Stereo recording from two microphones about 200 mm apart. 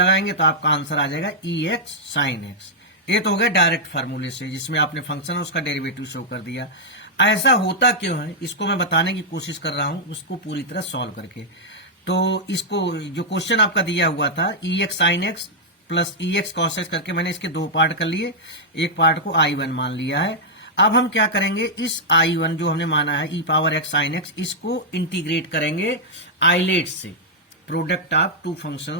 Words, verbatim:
लगाएंगे तो आपका आंसर आ जाएगा ई एक्स साइन एक्स। ये तो हो गया डायरेक्ट फार्मूले से, जिसमें आपने फंक्शन है उसका डेरिवेटिव शो कर दिया। ऐसा होता क्यों है इसको मैं बताने की कोशिश कर रहा हूं, उसको पूरी तरह सॉल्व करके। तो इसको जो क्वेश्चन आपका दिया हुआ था ई एक्स साइन एक्स प्लस ई एक्स कॉस एक्स करके मैंने इसके दो पार्ट कर लिए, एक पार्ट को आई वन मान लिया है। अब हम क्या करेंगे, इस आई वन जो हमने माना है ई पावर एक्स साइन एक्स, इसको इंटीग्रेट करेंगे आइलेट से, प्रोडक्ट ऑफ टू फंक्शंस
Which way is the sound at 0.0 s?
60° left (ahead or behind).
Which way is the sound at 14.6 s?
65° left (ahead or behind).